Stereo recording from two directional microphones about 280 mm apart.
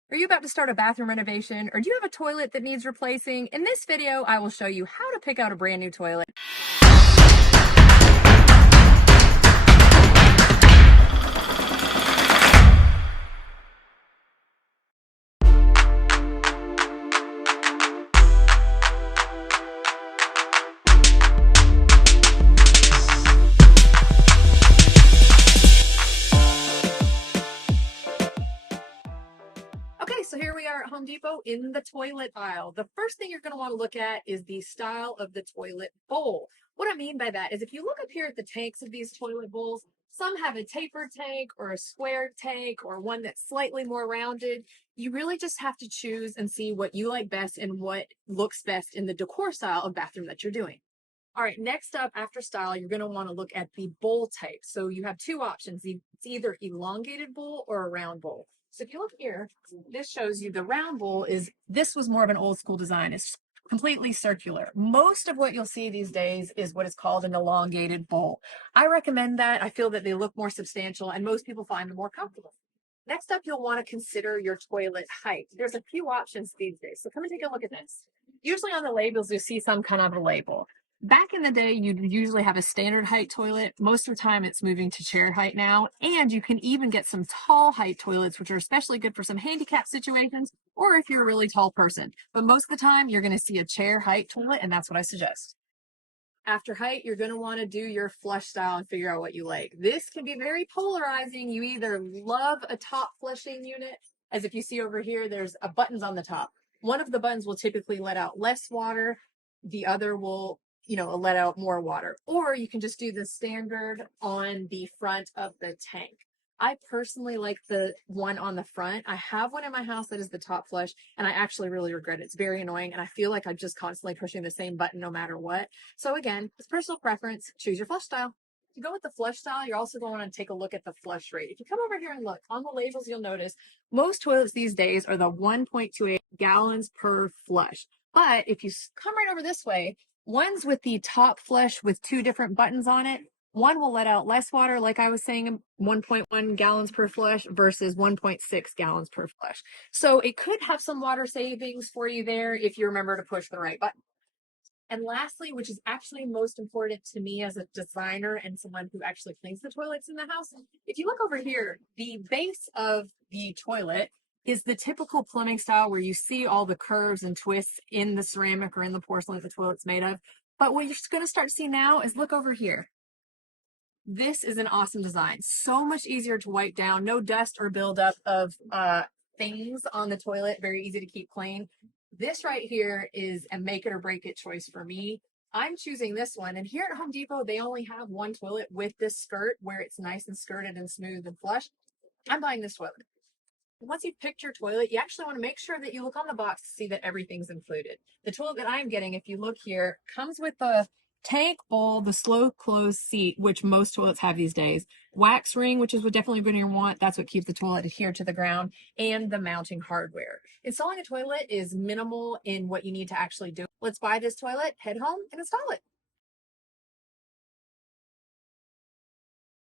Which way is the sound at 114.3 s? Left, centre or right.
Centre.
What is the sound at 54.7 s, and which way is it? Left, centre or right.
Speech, centre.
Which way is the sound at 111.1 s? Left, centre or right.
Centre.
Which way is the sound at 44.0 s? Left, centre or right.
Centre.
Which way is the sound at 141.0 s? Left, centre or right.
Left.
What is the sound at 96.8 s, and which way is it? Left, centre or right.
Speech, centre.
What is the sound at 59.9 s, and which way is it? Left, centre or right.
Speech, centre.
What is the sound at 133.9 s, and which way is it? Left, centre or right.
Speech, left.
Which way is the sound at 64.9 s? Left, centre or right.
Right.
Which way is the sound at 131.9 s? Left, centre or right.
Centre.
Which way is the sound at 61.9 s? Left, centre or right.
Right.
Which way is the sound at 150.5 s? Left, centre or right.
Left.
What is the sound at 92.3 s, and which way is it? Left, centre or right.
Speech, right.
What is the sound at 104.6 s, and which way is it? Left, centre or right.
Speech, centre.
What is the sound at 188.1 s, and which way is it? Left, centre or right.
Speech, centre.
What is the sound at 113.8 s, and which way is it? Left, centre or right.
Speech, centre.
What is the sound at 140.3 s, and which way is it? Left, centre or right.
Speech, left.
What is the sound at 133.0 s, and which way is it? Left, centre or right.
Speech, left.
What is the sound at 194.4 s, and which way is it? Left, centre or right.
Speech, centre.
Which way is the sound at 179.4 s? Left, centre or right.
Centre.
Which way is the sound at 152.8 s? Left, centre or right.
Centre.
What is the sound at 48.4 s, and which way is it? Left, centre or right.
Speech, centre.